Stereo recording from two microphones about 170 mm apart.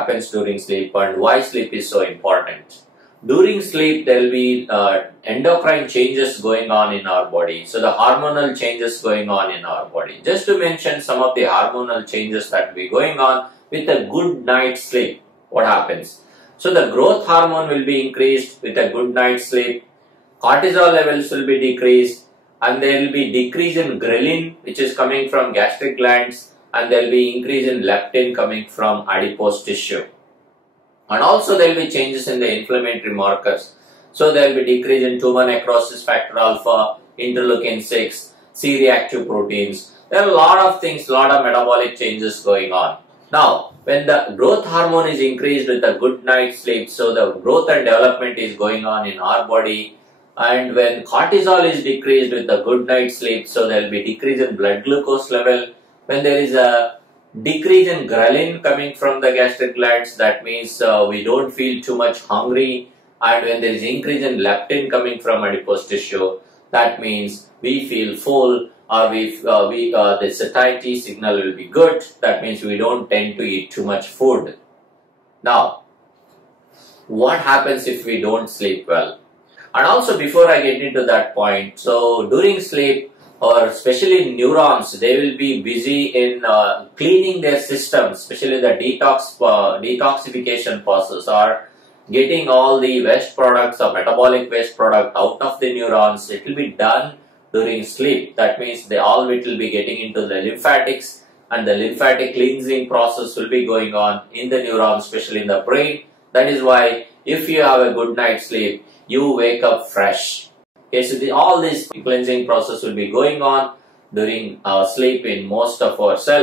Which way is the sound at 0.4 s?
15° right (ahead or behind).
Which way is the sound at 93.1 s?
10° right (ahead or behind).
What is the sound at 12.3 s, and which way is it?
Speech, 15° right (ahead or behind).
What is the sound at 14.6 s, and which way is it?
Speech, 10° right (ahead or behind).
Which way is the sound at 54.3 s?
15° right (ahead or behind).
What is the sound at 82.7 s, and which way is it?
Speech, 15° right (ahead or behind).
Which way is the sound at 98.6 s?
20° right (ahead or behind).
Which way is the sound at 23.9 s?
15° right (ahead or behind).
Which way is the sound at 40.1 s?
20° right (ahead or behind).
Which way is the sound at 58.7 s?
10° right (ahead or behind).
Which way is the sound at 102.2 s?
10° right (ahead or behind).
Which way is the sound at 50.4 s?
15° right (ahead or behind).